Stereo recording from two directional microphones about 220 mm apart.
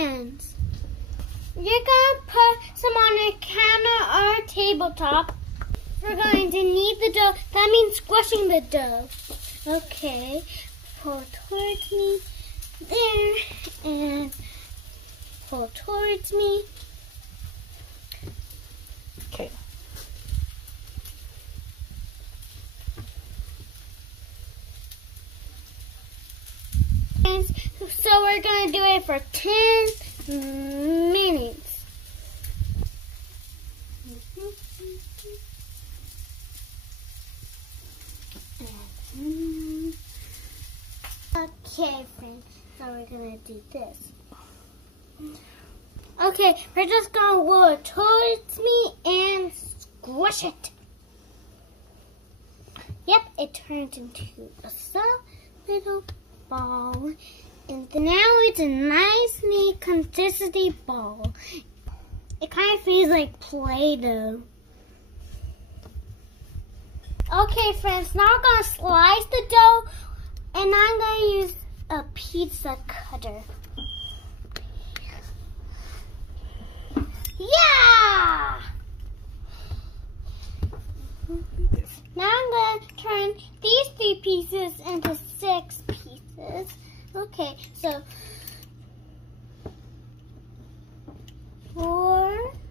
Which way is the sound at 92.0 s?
40° right (ahead or behind).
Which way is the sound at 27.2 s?
35° right (ahead or behind).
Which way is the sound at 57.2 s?
45° right (ahead or behind).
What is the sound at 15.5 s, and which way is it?
Child singing, 45° right (ahead or behind).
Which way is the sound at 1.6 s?
35° right (ahead or behind).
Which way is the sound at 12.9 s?
50° right (ahead or behind).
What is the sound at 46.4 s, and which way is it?
A child's voice, 45° right (ahead or behind).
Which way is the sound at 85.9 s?
30° right (ahead or behind).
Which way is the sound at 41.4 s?
50° right (ahead or behind).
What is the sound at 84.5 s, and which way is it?
A child's voice, 25° right (ahead or behind).